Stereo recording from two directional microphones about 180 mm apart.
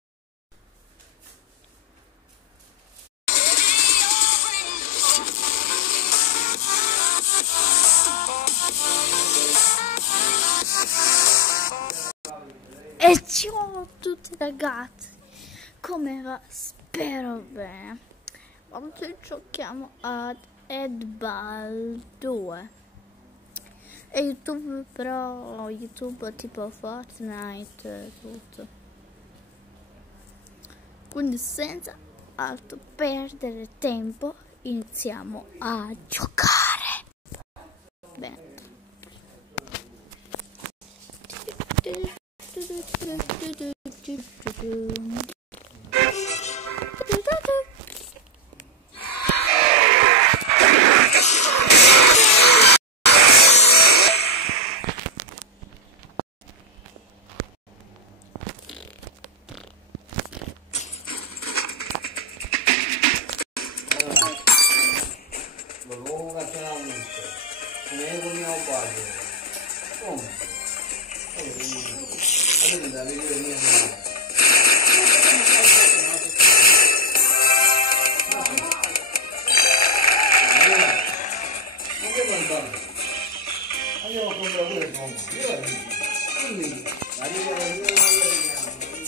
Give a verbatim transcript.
E ciao a tutti ragazzi, come va? Spero bene. Oggi giochiamo ad Edball due. E YouTube però, YouTube tipo Fortnite, tutto. Quindi senza altro perdere tempo iniziamo a giocare. Bene. Lo ocasionalmente, come con mio padre, come? Allora da vedere mia mamma. Non devo andare. Andiamo a comprare pure il mondo. Io la dico. Quindi, la dico, la dico, la dico.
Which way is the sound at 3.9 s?
45° left (ahead or behind).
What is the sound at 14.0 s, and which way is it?
Speech, 15° left (ahead or behind).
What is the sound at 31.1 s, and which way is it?
A woman's voice, 15° left (ahead or behind).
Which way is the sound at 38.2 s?
15° left (ahead or behind).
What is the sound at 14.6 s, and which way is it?
A woman's voice, centre (ahead or behind).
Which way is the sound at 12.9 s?
Centre (ahead or behind).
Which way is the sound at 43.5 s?
Centre (ahead or behind).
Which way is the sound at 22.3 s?
20° left (ahead or behind).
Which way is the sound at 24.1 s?
10° left (ahead or behind).